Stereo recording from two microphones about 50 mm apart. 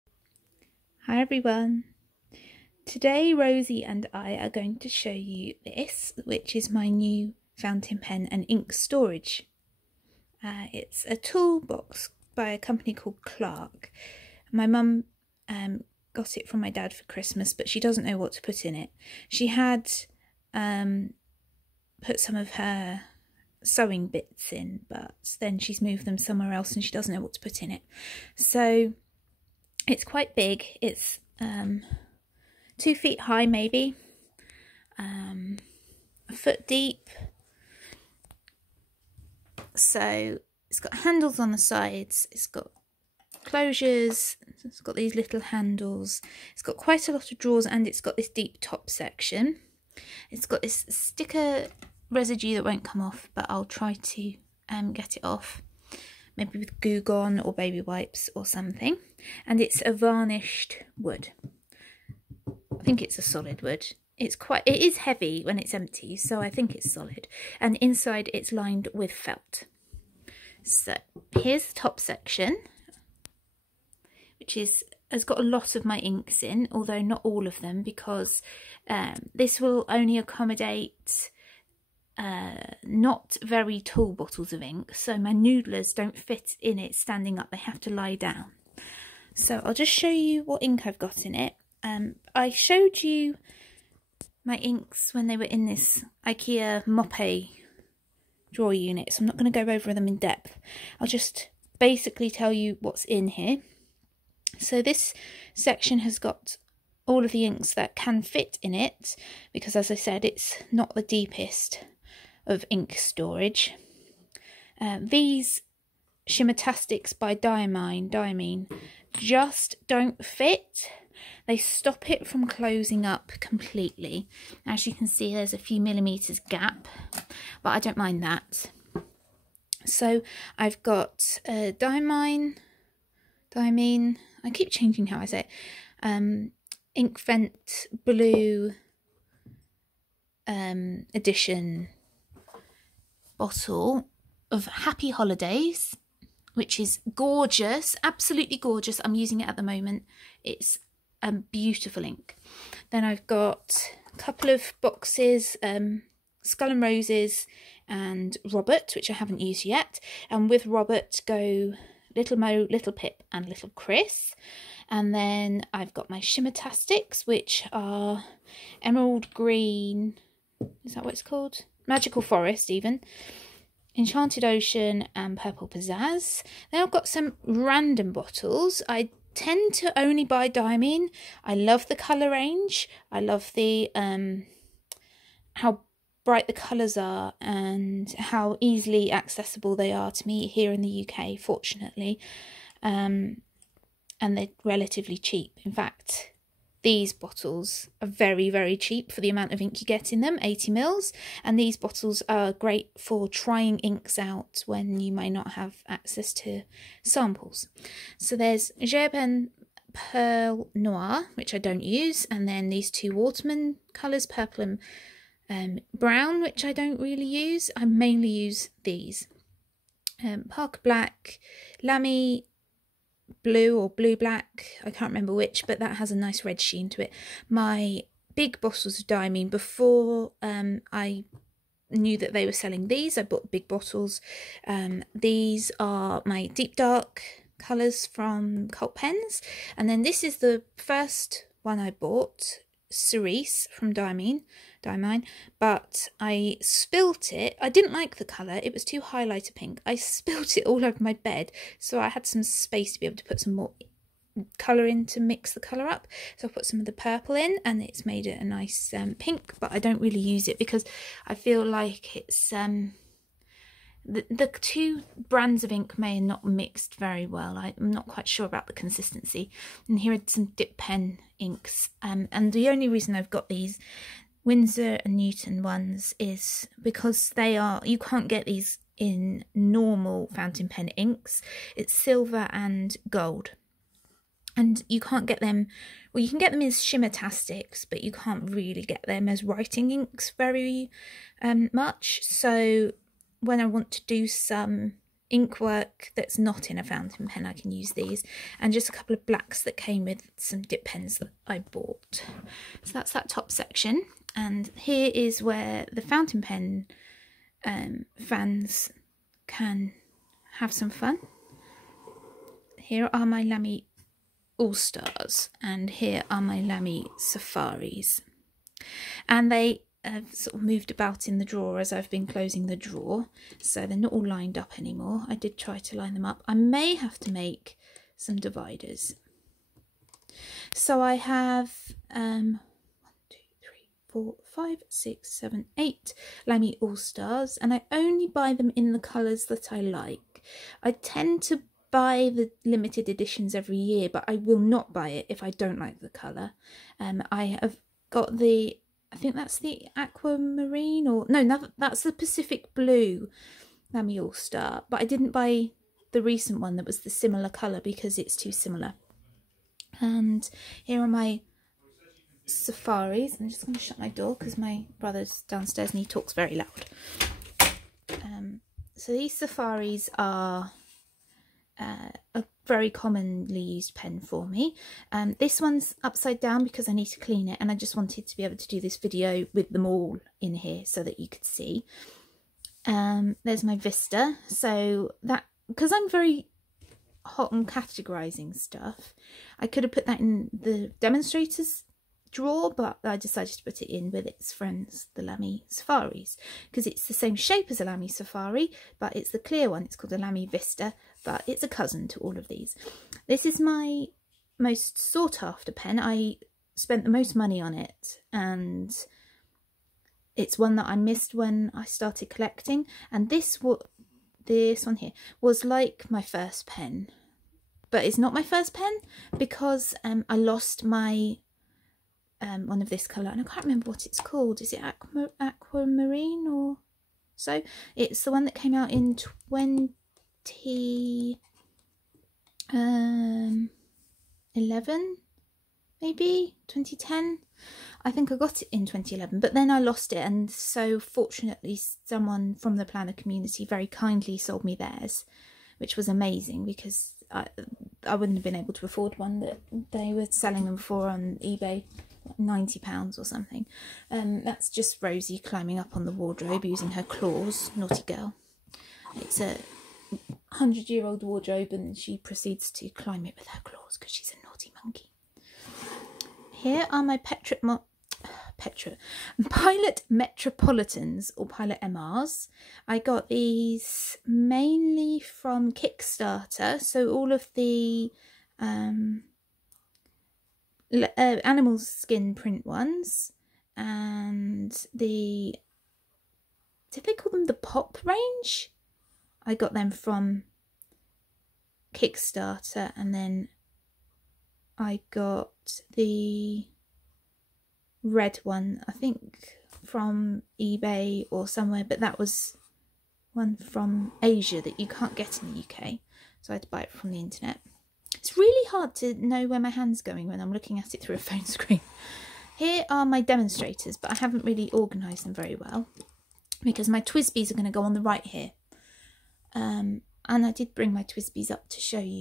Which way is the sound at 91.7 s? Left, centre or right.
Left.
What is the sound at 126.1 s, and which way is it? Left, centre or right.
A woman's voice, left.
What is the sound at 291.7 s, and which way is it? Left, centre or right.
Speech, left.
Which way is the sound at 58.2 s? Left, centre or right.
Left.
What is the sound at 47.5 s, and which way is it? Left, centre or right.
Speech, centre.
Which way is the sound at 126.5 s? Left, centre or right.
Centre.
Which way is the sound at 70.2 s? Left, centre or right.
Left.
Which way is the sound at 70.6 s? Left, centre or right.
Left.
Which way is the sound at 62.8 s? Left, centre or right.
Left.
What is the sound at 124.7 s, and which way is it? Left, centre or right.
Speech, left.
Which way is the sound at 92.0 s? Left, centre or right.
Left.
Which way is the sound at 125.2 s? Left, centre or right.
Left.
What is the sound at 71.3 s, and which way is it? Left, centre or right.
Speech, left.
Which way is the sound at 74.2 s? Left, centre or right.
Left.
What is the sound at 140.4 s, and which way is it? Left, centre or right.
Speech, centre.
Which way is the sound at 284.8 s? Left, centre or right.
Centre.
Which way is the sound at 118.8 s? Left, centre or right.
Left.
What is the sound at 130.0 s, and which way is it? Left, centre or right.
Speech, centre.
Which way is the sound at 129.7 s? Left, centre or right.
Centre.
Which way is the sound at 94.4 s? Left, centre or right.
Left.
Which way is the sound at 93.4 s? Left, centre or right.
Left.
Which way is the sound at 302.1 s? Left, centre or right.
Centre.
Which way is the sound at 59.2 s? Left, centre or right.
Left.